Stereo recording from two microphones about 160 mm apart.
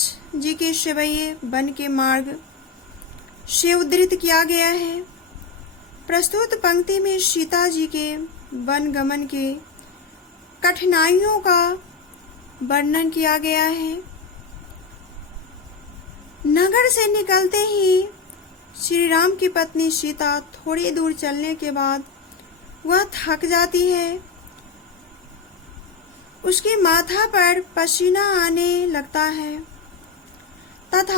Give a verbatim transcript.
जी के शिवये बन के मार्ग से उद्धृत किया गया है। प्रस्तुत पंक्ति में सीता जी के वन गमन के कठिनाइयों का वर्णन किया गया है। नगर से निकलते ही श्री राम की पत्नी सीता थोड़ी दूर चलने के बाद वह थक जाती है। उसके माथा पर पसीना आने लगता है तथा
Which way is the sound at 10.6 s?
75° left (ahead or behind).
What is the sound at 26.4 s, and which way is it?
Speech, 75° left (ahead or behind).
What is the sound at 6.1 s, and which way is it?
Speech, 75° left (ahead or behind).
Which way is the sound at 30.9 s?
75° left (ahead or behind).